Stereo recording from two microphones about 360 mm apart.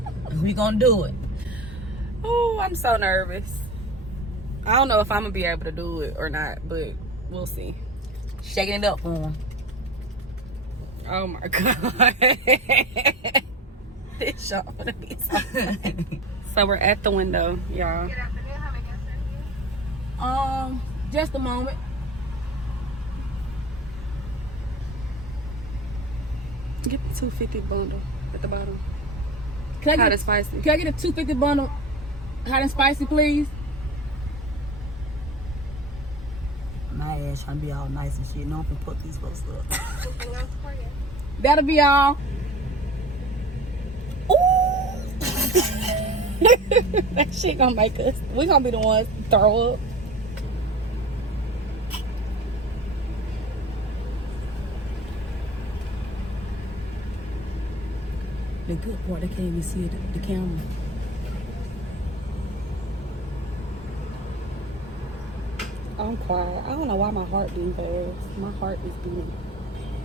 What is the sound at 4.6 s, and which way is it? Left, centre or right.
Speech, centre.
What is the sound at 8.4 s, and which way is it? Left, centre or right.
Speech, centre.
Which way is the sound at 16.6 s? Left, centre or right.
Centre.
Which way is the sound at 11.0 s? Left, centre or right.
Centre.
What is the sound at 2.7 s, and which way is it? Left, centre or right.
Speech, centre.